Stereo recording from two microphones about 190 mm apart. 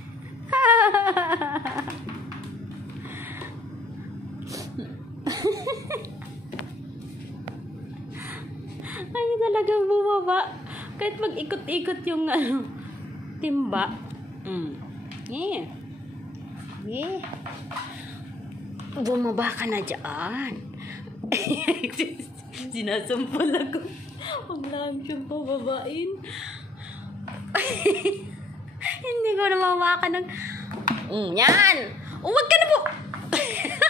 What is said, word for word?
Ay, talagang bumaba. Kahit mag-ikot-ikot yung ano, timba. Mm. Yeah. Yeah. Bumaba ka na dyan. Sinasampal ako. Huwag lang siyang pababain. Hindi ko na mawakan ng... Mm, yan! Huwag ka na po!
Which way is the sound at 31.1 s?
25° right (ahead or behind).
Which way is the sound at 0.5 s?
10° right (ahead or behind).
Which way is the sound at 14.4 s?
10° right (ahead or behind).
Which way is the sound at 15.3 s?
10° right (ahead or behind).